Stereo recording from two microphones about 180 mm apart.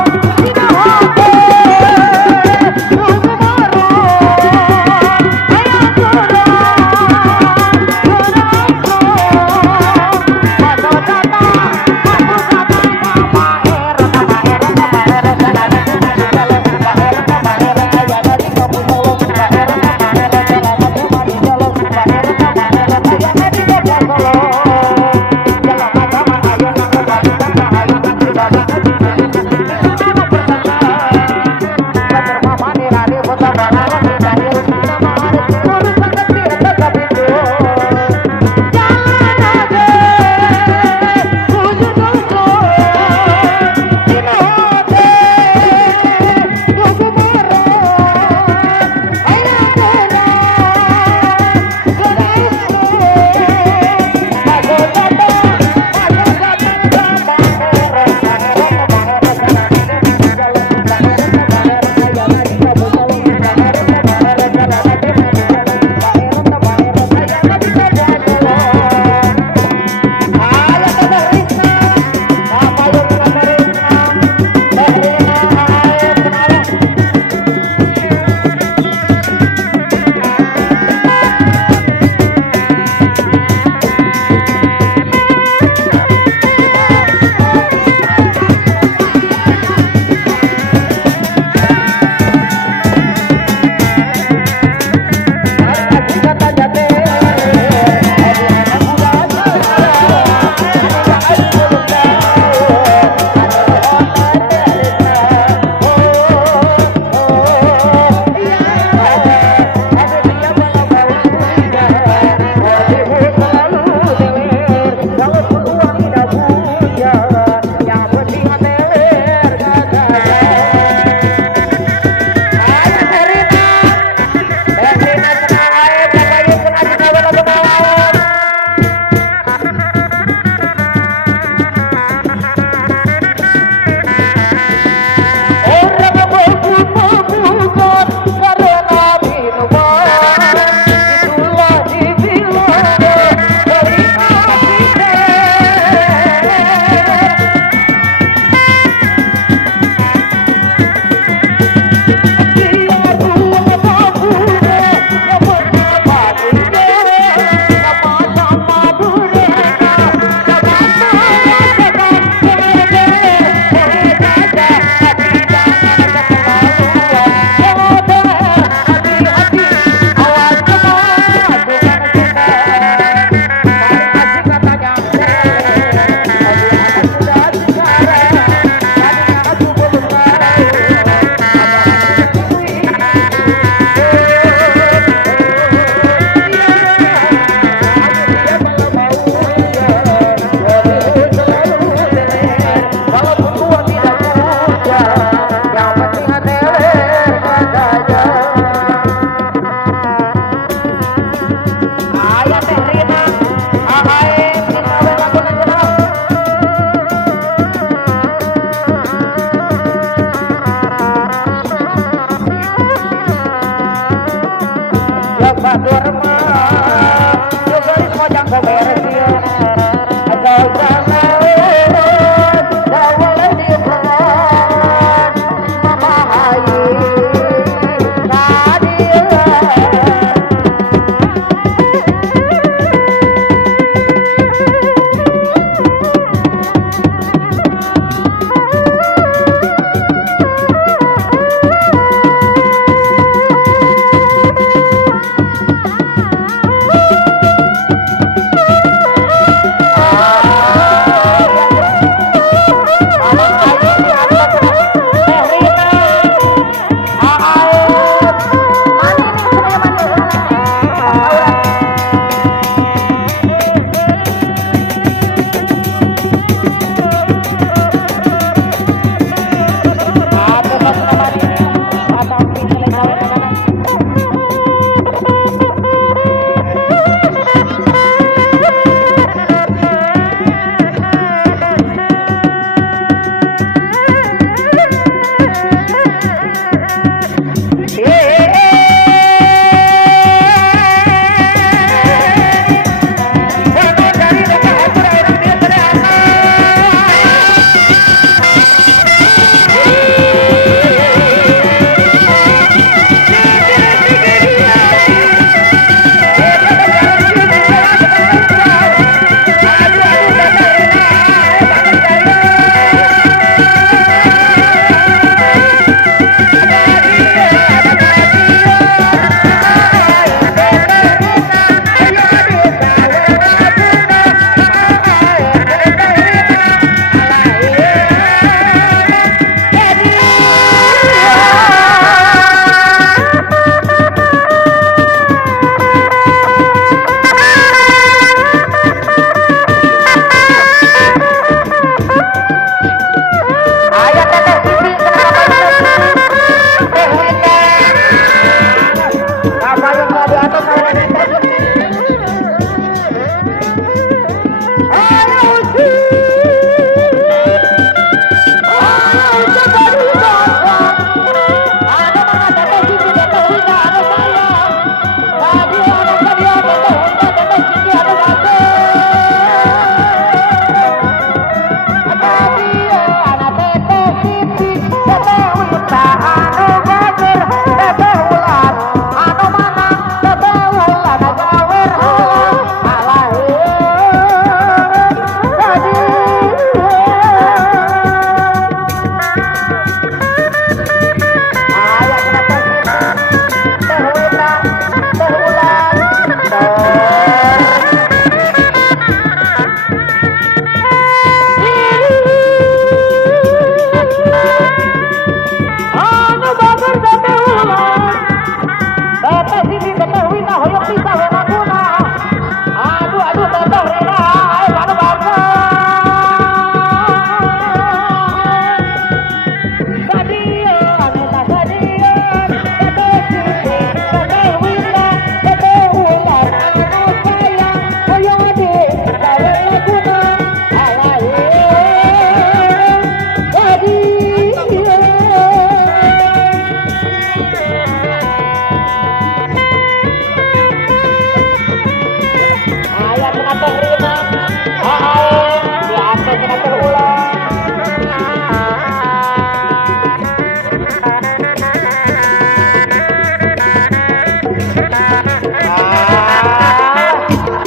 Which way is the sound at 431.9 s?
60° left (ahead or behind).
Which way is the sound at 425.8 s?
50° left (ahead or behind).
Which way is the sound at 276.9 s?
30° left (ahead or behind).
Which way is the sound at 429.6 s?
25° left (ahead or behind).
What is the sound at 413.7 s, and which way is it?
Music, centre (ahead or behind).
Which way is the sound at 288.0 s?
45° left (ahead or behind).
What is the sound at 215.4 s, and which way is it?
Music, 35° left (ahead or behind).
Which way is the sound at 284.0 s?
50° left (ahead or behind).